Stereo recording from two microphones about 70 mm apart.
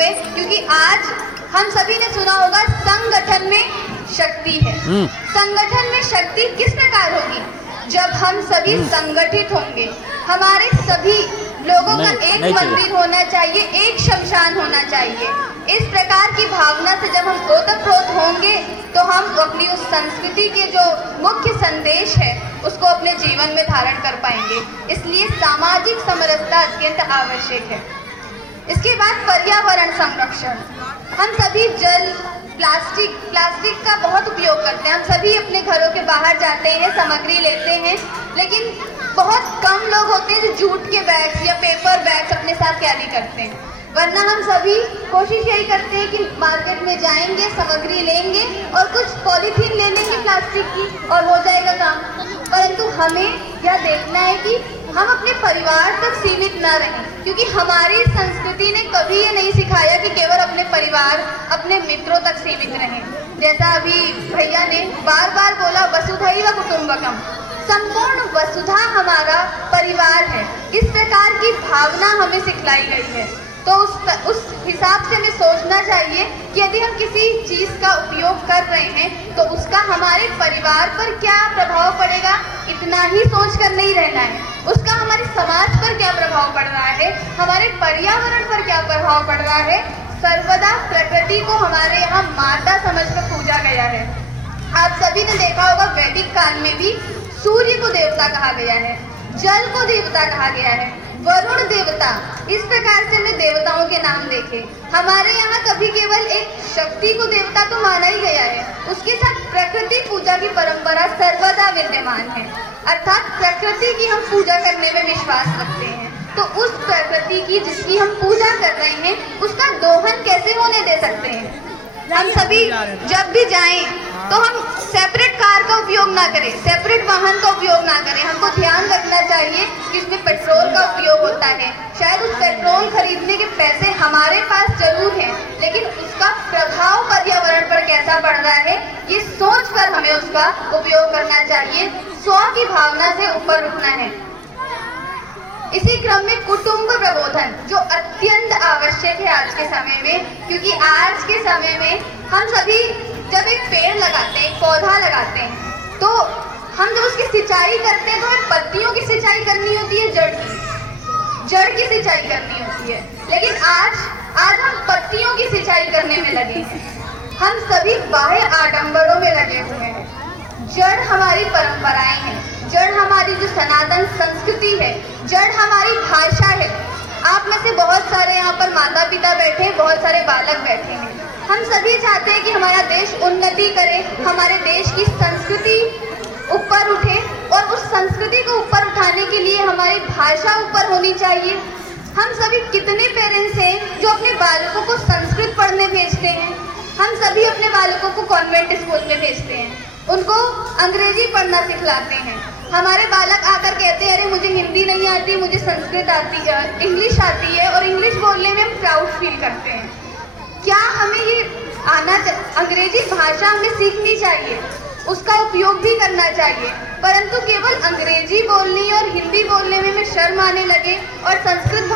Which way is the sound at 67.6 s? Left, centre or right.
Right.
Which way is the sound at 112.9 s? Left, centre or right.
Right.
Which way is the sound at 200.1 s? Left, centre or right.
Right.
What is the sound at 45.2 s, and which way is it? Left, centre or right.
A woman's voice, right.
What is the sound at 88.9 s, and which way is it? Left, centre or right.
A woman's voice, right.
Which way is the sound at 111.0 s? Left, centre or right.
Right.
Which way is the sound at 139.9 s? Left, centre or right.
Right.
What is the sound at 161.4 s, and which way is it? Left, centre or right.
A child's voice, right.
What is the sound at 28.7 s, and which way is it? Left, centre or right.
A woman's voice, right.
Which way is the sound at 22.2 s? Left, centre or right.
Right.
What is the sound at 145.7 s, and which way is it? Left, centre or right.
A woman's voice, right.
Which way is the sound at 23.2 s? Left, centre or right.
Right.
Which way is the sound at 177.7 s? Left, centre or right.
Right.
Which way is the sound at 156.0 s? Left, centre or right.
Right.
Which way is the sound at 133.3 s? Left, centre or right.
Right.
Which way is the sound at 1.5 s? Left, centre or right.
Right.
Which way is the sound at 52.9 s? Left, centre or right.
Right.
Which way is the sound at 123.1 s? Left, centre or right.
Centre.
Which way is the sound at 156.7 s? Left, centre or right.
Right.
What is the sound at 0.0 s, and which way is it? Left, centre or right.
Music, right.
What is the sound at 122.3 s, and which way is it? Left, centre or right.
Speech, centre.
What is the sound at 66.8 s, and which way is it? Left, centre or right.
Chatter, right.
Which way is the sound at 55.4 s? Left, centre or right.
Right.